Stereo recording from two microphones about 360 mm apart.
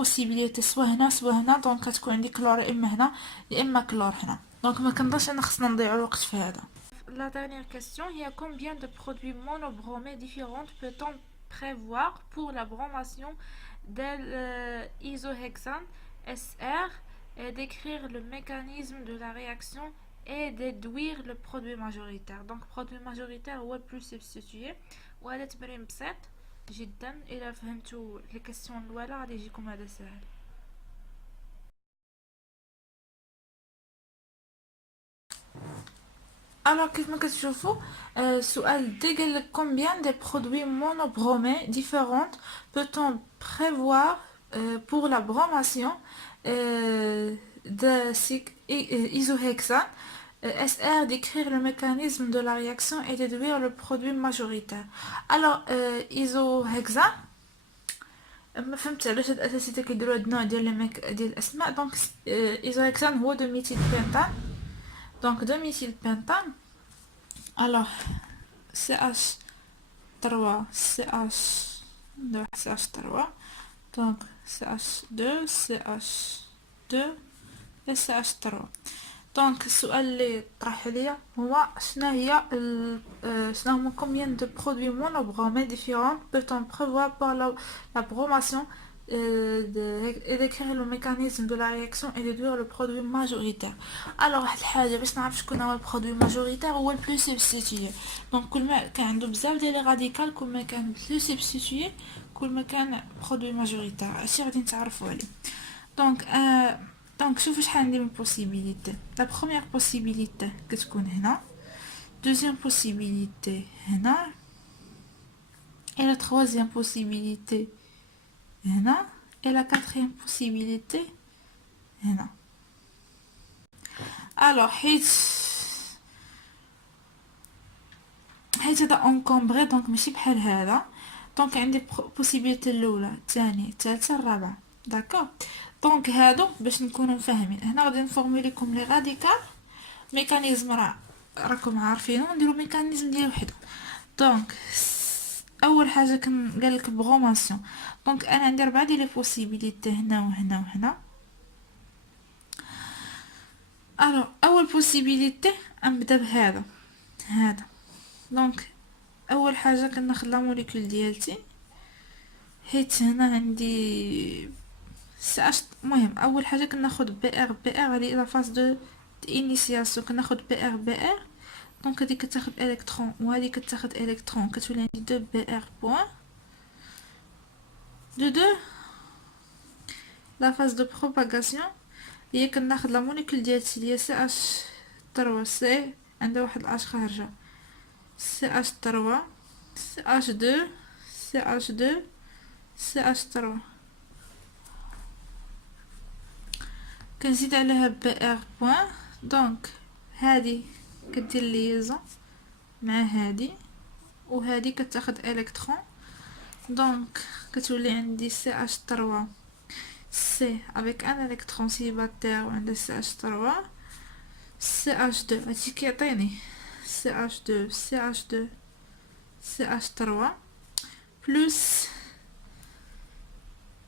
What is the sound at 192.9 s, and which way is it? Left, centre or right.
Speech, left.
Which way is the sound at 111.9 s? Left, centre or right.
Left.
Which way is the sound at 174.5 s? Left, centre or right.
Left.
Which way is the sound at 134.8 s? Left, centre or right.
Centre.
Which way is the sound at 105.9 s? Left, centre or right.
Left.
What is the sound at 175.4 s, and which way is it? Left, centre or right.
Speech, left.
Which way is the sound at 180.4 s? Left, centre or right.
Left.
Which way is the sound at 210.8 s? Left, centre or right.
Left.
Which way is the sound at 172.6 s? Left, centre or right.
Left.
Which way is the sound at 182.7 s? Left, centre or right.
Left.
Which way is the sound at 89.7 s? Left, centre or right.
Centre.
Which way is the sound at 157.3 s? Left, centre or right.
Left.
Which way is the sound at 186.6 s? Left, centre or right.
Left.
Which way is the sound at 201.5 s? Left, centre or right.
Left.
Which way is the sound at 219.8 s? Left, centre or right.
Left.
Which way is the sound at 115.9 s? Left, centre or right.
Left.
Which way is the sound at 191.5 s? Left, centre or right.
Left.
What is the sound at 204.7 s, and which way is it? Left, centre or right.
Speech, left.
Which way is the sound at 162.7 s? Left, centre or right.
Left.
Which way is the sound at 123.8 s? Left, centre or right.
Left.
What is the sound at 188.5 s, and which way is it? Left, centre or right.
Speech, left.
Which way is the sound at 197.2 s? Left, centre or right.
Left.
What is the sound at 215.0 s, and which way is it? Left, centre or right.
Speech, left.